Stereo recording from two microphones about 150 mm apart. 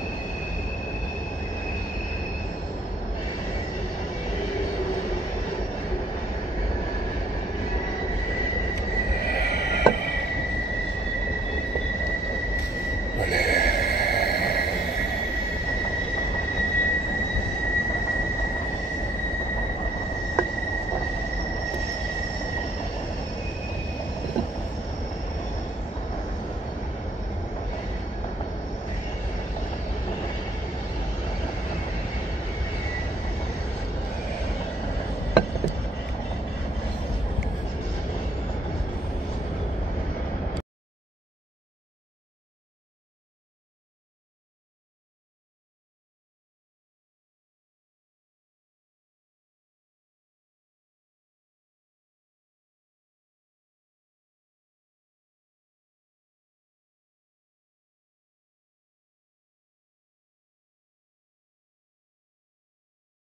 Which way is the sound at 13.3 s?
90° left.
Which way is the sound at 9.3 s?
90° left.